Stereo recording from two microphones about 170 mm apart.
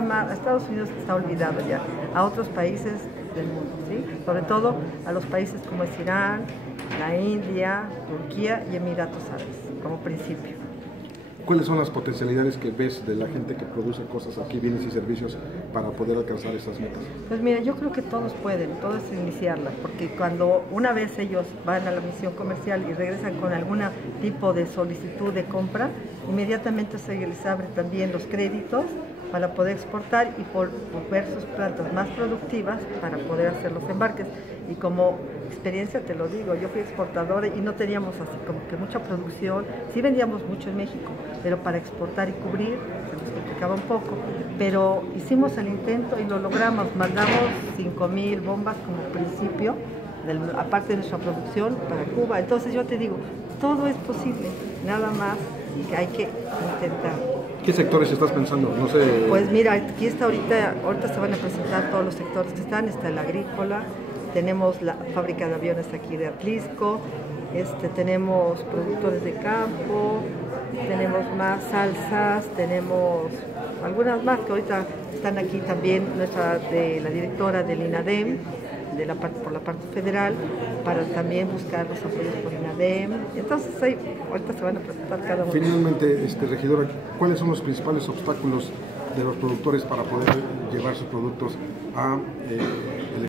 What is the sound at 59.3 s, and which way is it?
Speech, centre (ahead or behind).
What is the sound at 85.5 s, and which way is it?
A man's voice, 25° right (ahead or behind).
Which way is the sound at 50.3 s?
5° left (ahead or behind).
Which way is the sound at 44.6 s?
5° left (ahead or behind).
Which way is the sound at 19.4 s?
10° left (ahead or behind).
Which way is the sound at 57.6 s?
30° right (ahead or behind).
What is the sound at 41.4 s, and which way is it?
A woman's voice, 5° left (ahead or behind).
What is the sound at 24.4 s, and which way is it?
A woman's voice, 5° left (ahead or behind).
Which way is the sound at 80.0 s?
5° left (ahead or behind).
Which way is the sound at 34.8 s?
5° left (ahead or behind).